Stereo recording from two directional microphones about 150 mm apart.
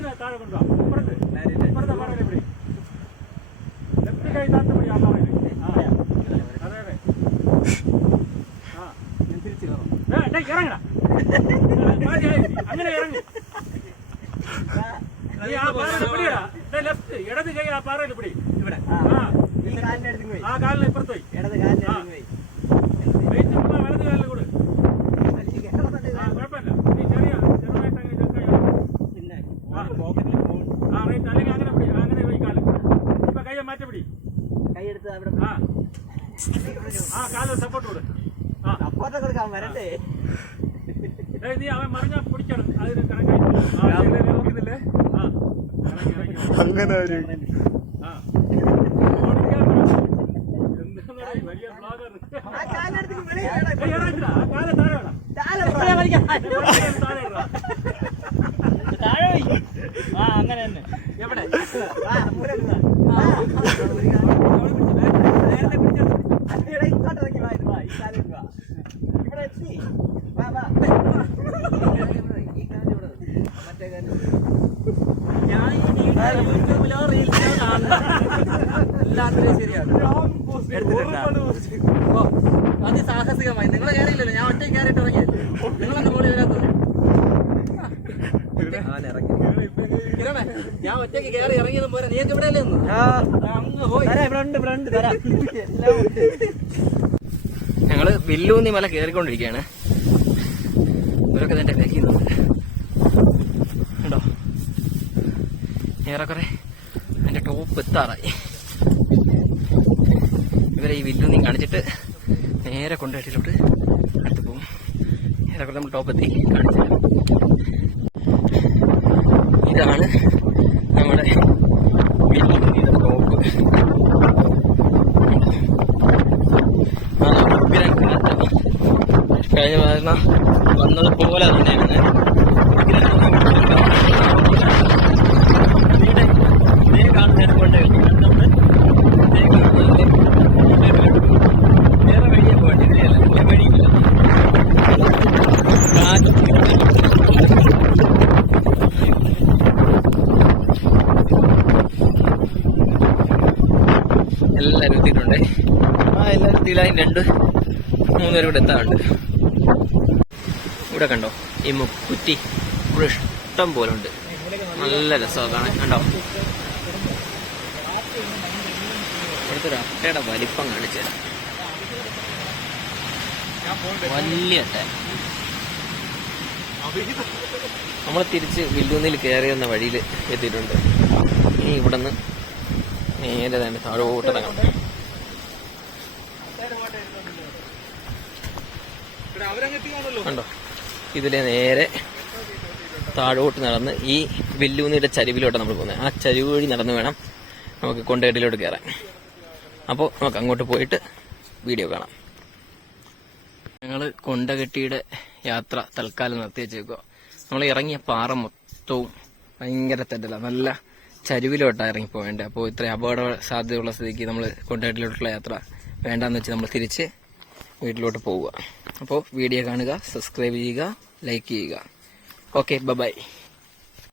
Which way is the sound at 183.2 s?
Centre (ahead or behind).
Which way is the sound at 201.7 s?
Centre (ahead or behind).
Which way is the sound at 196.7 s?
Centre (ahead or behind).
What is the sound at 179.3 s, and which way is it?
Speech, centre (ahead or behind).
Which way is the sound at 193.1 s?
Centre (ahead or behind).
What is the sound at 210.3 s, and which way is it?
Speech, 10° right (ahead or behind).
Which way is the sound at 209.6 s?
20° right (ahead or behind).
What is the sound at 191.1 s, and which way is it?
Speech, 5° right (ahead or behind).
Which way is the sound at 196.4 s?
20° left (ahead or behind).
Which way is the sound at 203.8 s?
Centre (ahead or behind).